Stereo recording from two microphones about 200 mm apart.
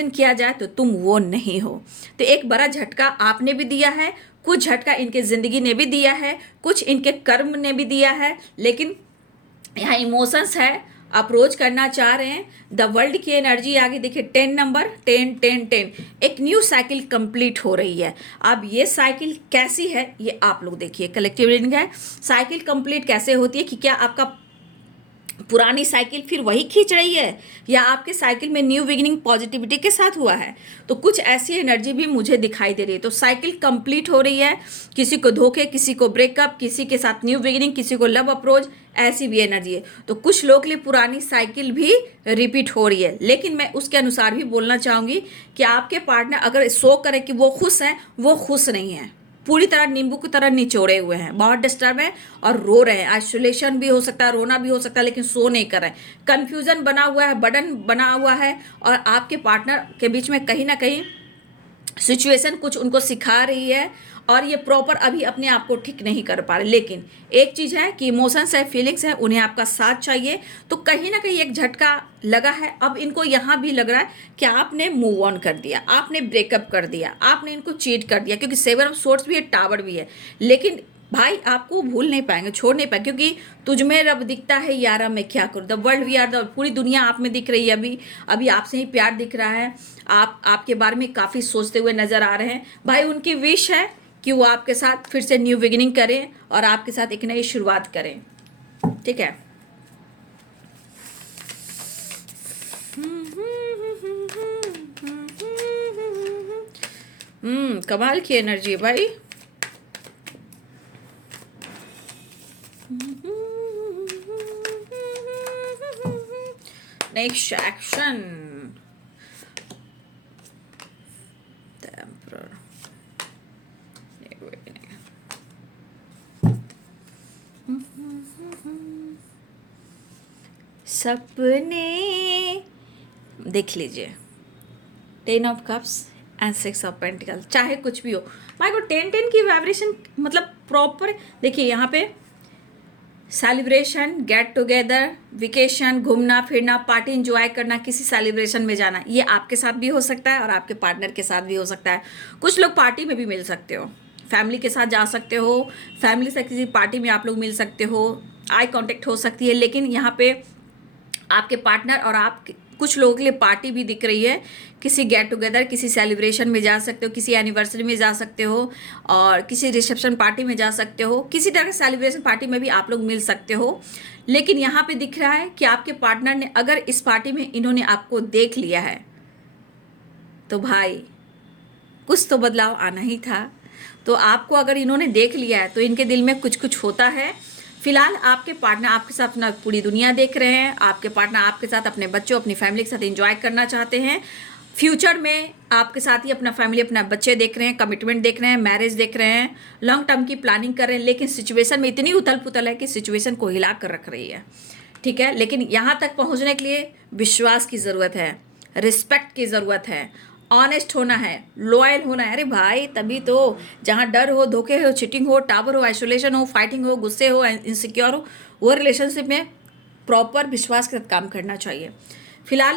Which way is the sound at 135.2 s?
25° right (ahead or behind).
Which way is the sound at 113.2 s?
30° right (ahead or behind).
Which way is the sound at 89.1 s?
50° right (ahead or behind).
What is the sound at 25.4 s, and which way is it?
A woman's voice, 40° right (ahead or behind).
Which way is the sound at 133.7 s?
45° right (ahead or behind).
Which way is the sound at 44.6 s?
50° right (ahead or behind).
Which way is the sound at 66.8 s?
45° right (ahead or behind).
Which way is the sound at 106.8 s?
45° right (ahead or behind).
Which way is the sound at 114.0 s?
45° right (ahead or behind).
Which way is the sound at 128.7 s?
50° right (ahead or behind).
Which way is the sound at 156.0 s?
55° right (ahead or behind).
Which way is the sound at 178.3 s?
55° right (ahead or behind).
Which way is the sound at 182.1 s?
50° right (ahead or behind).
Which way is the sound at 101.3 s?
45° right (ahead or behind).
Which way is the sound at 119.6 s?
35° right (ahead or behind).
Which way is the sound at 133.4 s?
40° right (ahead or behind).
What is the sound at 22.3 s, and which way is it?
A woman's voice, 45° right (ahead or behind).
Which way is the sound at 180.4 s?
55° right (ahead or behind).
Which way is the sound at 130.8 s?
40° right (ahead or behind).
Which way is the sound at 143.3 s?
55° right (ahead or behind).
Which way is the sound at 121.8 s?
50° right (ahead or behind).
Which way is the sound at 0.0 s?
50° right (ahead or behind).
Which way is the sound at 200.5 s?
55° right (ahead or behind).